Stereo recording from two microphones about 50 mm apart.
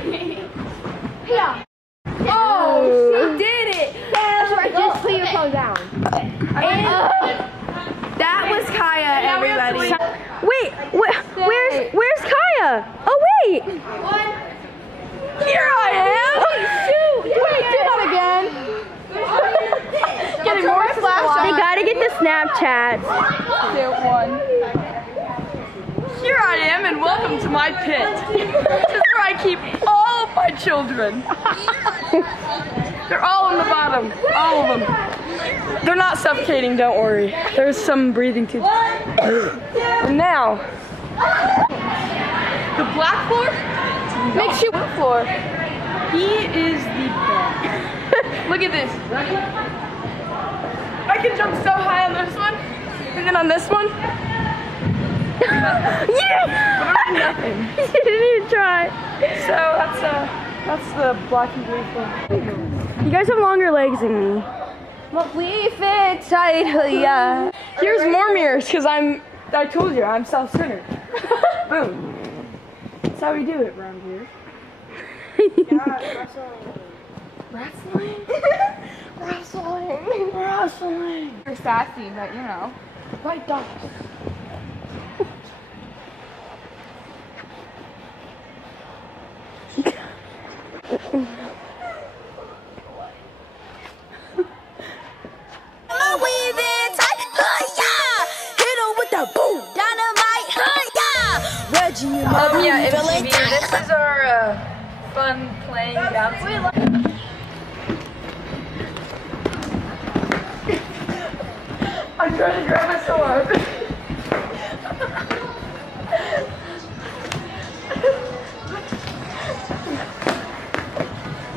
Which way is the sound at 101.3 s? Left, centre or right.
Centre.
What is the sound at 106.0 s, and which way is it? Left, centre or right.
Speech, centre.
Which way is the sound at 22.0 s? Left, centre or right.
Centre.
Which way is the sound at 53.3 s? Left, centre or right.
Centre.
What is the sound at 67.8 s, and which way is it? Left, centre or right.
A woman's voice, centre.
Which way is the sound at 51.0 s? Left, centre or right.
Centre.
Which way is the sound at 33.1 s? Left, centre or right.
Left.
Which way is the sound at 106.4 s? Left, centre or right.
Centre.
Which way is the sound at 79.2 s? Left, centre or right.
Centre.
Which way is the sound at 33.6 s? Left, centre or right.
Left.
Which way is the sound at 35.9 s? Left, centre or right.
Centre.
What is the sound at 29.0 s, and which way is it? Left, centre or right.
A woman's voice, centre.